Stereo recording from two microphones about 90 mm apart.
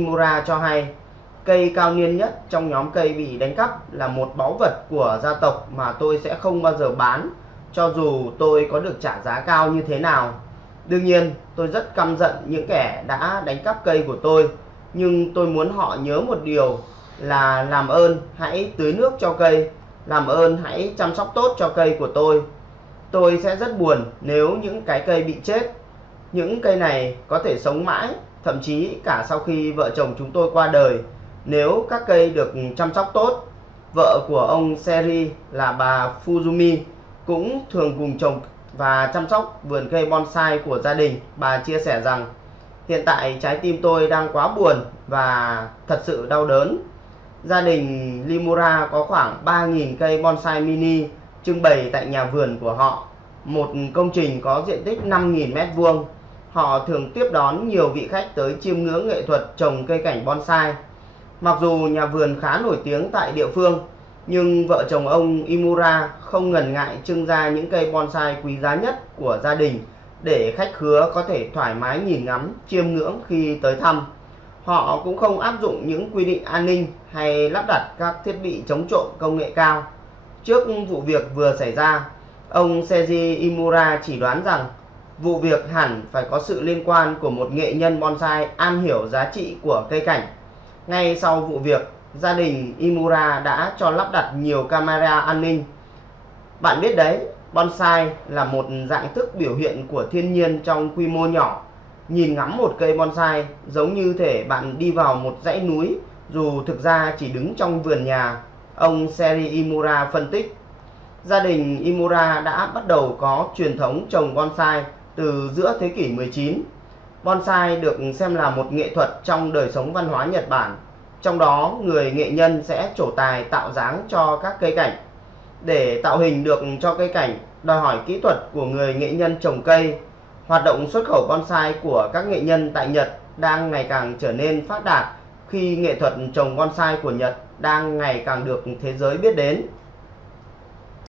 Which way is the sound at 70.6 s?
15° left (ahead or behind).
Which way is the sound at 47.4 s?
15° left (ahead or behind).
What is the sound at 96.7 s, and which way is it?
Speech, 15° left (ahead or behind).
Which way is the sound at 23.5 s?
15° left (ahead or behind).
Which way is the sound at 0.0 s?
15° left (ahead or behind).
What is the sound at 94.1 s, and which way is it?
Speech, 15° left (ahead or behind).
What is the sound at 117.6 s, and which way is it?
Speech, 15° left (ahead or behind).